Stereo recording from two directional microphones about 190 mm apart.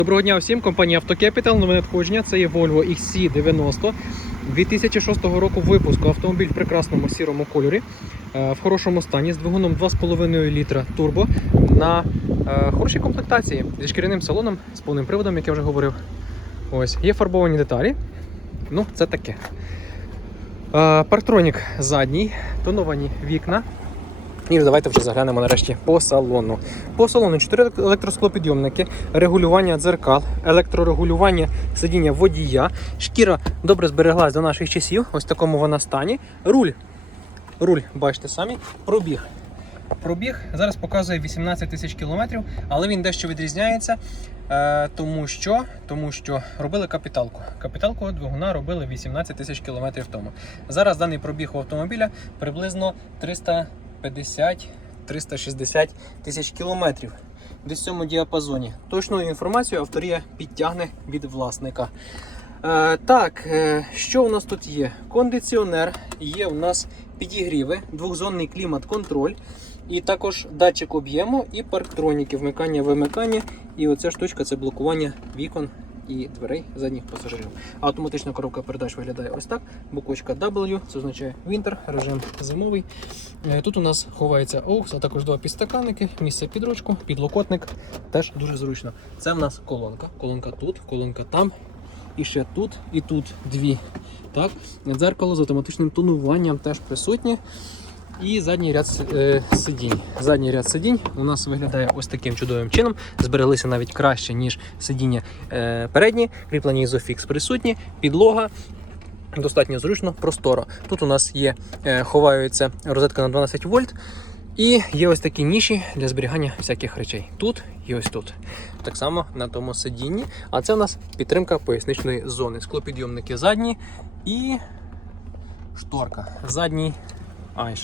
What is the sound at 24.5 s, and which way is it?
Speech, 15° right (ahead or behind).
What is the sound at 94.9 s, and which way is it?
Speech, 30° left (ahead or behind).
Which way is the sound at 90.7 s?
35° left (ahead or behind).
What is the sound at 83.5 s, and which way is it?
Speech, 40° left (ahead or behind).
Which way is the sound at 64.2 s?
10° right (ahead or behind).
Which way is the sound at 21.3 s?
20° right (ahead or behind).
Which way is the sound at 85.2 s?
35° left (ahead or behind).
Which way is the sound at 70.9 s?
20° left (ahead or behind).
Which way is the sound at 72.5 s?
10° right (ahead or behind).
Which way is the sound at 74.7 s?
Centre (ahead or behind).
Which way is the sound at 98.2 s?
35° left (ahead or behind).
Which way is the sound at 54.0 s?
10° left (ahead or behind).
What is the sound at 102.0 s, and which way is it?
Speech, centre (ahead or behind).